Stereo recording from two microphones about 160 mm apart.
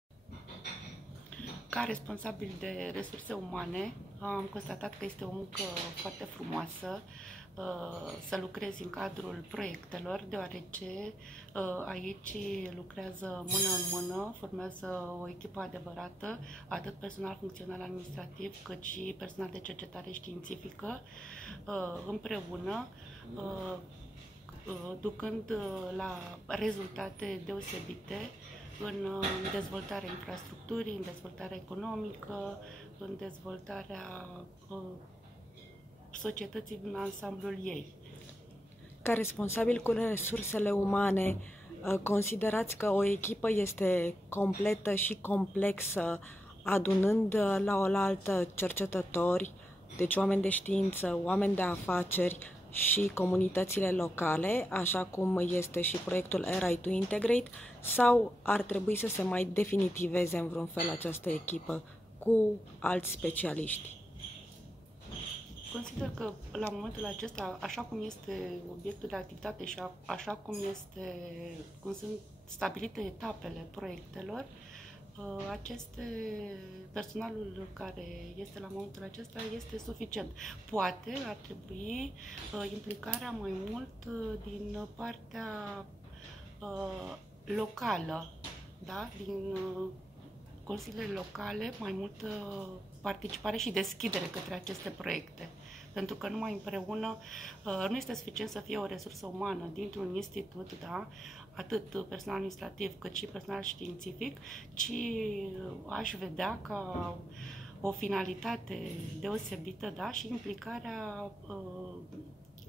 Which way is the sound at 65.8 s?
5° left (ahead or behind).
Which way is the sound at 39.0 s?
15° left (ahead or behind).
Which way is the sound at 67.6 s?
5° left (ahead or behind).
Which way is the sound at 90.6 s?
Centre (ahead or behind).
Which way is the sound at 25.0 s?
5° left (ahead or behind).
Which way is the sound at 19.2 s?
5° left (ahead or behind).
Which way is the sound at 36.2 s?
5° left (ahead or behind).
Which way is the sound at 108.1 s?
5° left (ahead or behind).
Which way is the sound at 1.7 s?
5° left (ahead or behind).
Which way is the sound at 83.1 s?
Centre (ahead or behind).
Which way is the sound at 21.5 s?
5° left (ahead or behind).